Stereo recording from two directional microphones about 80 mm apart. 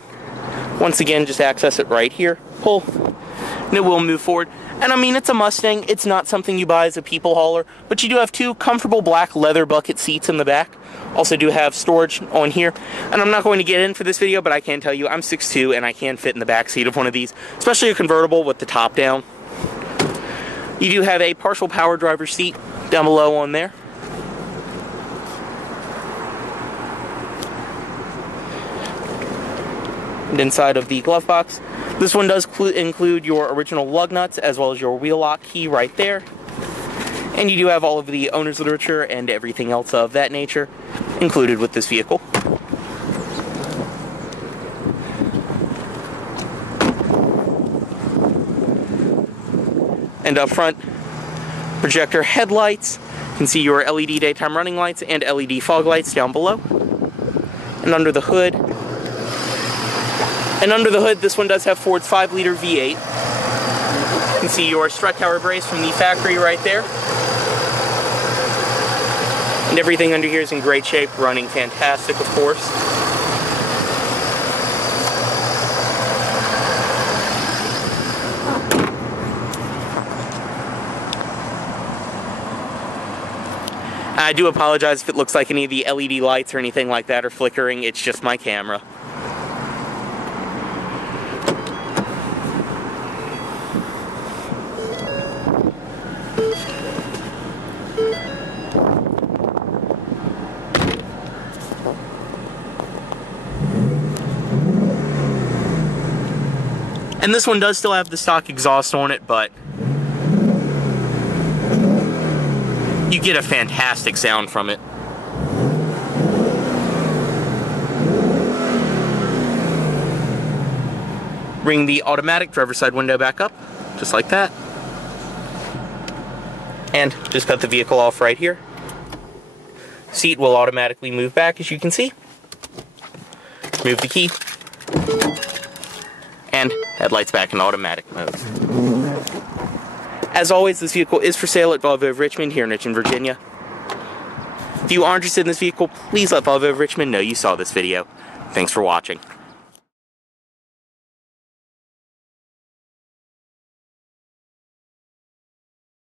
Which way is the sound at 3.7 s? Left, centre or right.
Centre.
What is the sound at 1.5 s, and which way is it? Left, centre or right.
Speech, centre.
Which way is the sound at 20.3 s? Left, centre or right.
Centre.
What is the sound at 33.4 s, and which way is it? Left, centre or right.
Speech, left.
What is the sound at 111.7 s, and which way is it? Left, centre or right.
Vehicle, left.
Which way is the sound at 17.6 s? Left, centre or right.
Centre.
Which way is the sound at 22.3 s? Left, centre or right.
Centre.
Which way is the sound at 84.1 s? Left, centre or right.
Centre.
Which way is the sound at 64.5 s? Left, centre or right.
Centre.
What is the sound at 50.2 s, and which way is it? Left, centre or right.
Speech, centre.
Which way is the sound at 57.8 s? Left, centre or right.
Centre.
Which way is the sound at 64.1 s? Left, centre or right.
Left.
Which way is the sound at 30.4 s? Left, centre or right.
Centre.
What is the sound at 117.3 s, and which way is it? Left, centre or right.
Vehicle, right.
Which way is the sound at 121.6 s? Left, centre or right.
Centre.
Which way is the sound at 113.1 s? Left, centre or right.
Centre.